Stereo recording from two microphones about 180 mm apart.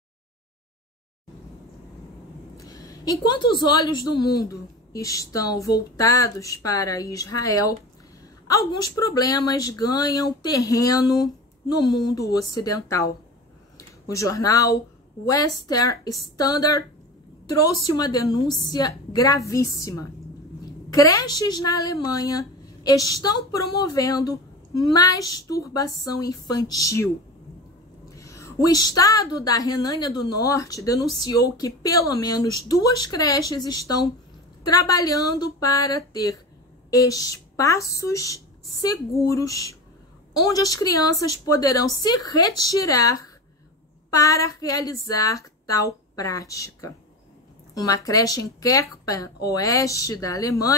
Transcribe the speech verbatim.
Enquanto os olhos do mundo estão voltados para Israel, alguns problemas ganham terreno no mundo ocidental. O jornal Western Standard trouxe uma denúncia gravíssima. Creches na Alemanha estão promovendo masturbação infantil. O estado da Renânia do Norte denunciou que pelo menos duas creches estão trabalhando para ter espaços seguros onde as crianças poderão se retirar para realizar tal prática. Uma creche em Kerpen, oeste da Alemanha,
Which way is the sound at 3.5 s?
20° left (ahead or behind).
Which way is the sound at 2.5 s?
20° left (ahead or behind).